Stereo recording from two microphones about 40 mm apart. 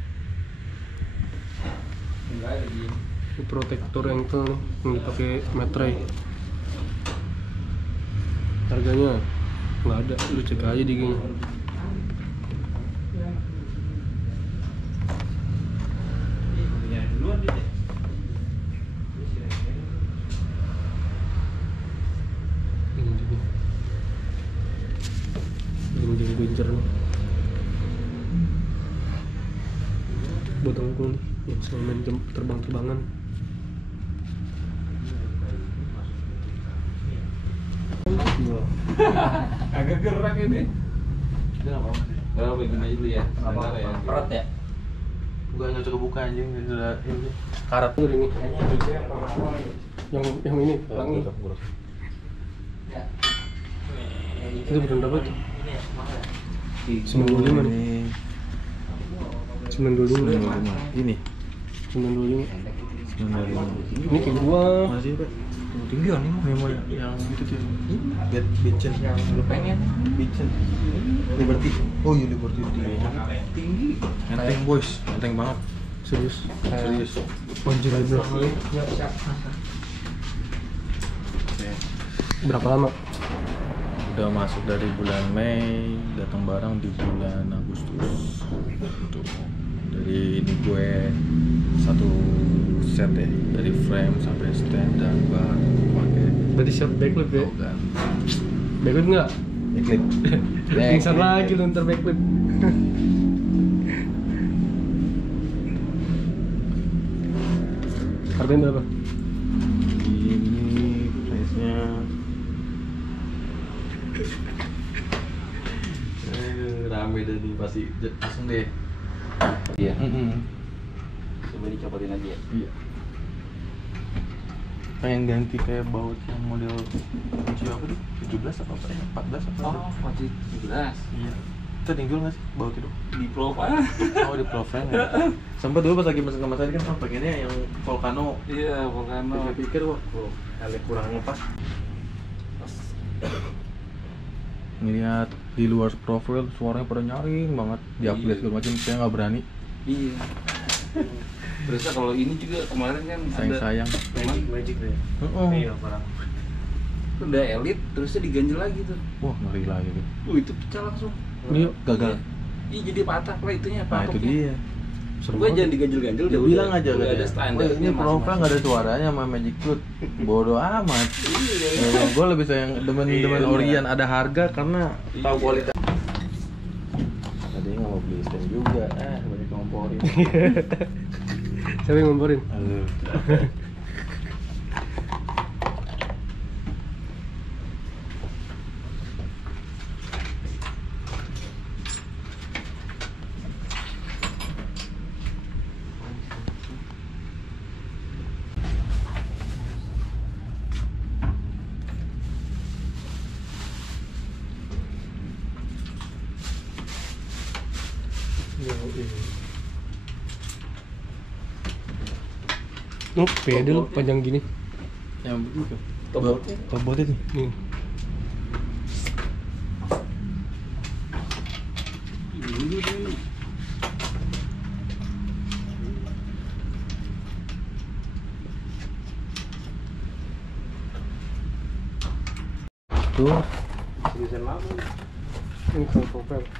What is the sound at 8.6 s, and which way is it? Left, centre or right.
Speech, left.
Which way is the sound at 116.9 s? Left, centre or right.
Left.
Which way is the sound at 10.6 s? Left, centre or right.
Left.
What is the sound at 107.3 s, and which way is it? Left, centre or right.
Vehicle, centre.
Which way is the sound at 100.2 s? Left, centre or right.
Left.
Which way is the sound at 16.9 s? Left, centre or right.
Left.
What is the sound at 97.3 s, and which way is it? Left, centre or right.
Speech, centre.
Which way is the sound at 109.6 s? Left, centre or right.
Left.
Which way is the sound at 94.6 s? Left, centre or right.
Centre.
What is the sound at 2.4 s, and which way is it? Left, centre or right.
Speech, centre.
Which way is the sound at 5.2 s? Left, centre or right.
Left.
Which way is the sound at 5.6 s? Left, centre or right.
Left.